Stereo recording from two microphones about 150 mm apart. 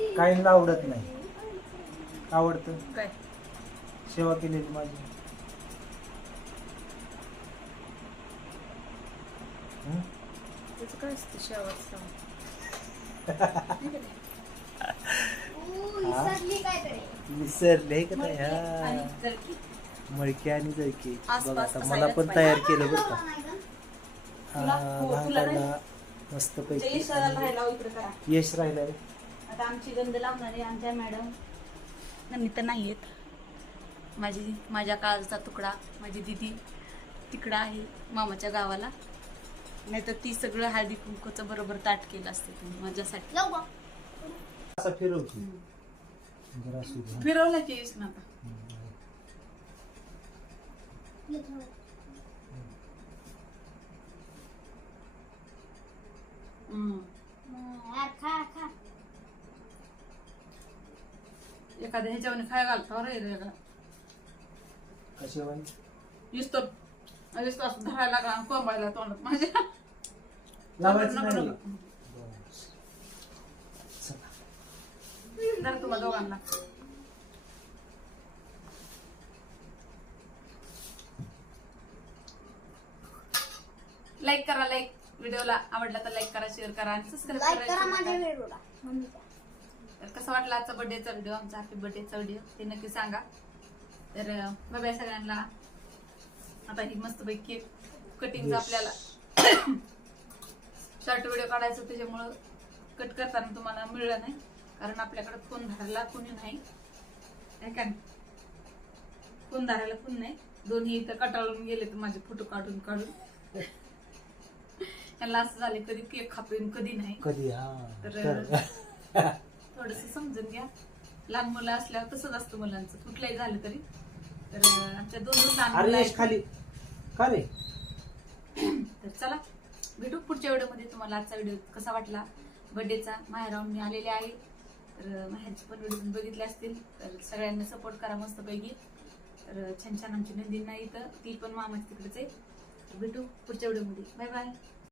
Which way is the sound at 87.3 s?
20° left (ahead or behind).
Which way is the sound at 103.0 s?
10° right (ahead or behind).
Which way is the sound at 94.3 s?
10° right (ahead or behind).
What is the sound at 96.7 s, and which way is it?
A woman's voice, 5° right (ahead or behind).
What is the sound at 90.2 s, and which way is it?
A woman's voice, 10° right (ahead or behind).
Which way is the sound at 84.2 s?
10° right (ahead or behind).